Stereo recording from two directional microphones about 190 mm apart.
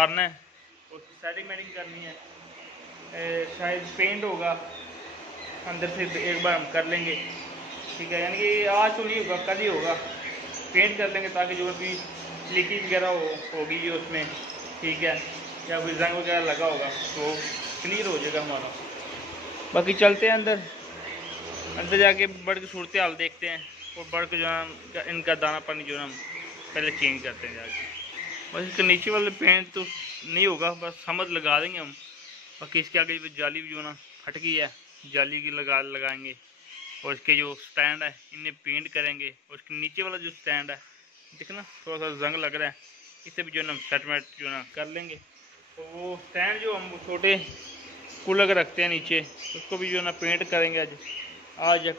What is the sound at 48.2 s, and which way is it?
A man's voice, 5° left (ahead or behind).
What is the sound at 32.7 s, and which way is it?
A man's voice, 15° right (ahead or behind).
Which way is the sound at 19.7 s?
5° left (ahead or behind).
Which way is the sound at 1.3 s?
15° right (ahead or behind).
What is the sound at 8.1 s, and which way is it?
A man's voice, 10° right (ahead or behind).